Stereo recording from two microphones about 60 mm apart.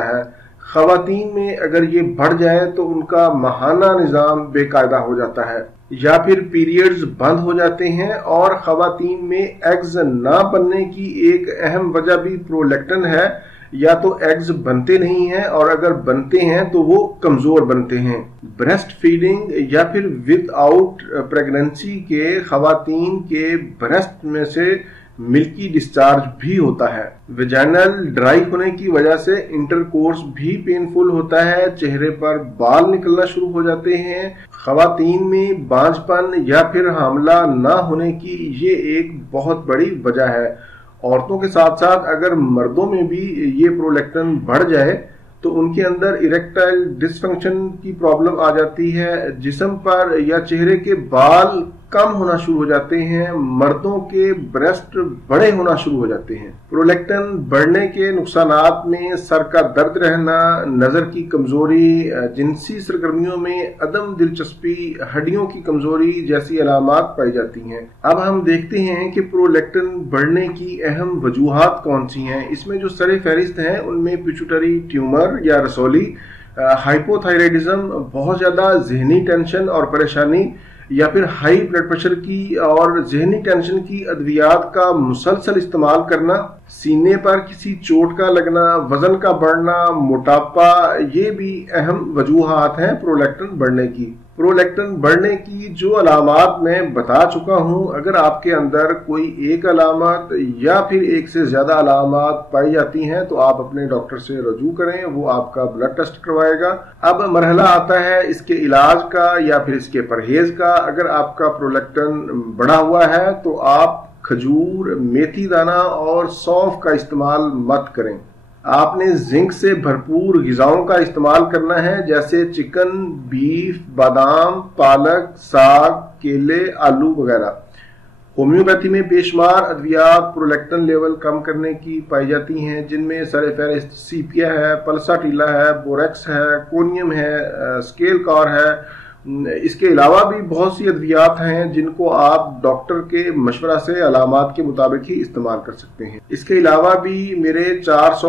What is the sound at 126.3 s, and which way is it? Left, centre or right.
Speech, left.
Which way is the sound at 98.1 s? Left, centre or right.
Left.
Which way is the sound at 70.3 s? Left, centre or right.
Left.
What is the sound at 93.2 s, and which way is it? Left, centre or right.
Speech, centre.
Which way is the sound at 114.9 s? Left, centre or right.
Left.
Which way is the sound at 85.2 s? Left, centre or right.
Left.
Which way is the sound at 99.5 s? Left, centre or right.
Left.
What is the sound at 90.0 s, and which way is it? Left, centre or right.
Speech, centre.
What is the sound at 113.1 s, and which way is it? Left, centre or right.
Speech, left.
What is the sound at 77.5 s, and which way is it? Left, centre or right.
A man's voice, left.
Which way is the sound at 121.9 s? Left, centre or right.
Left.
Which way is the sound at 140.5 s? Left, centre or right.
Left.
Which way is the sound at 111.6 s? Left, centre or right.
Left.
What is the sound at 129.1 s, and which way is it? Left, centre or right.
Speech, left.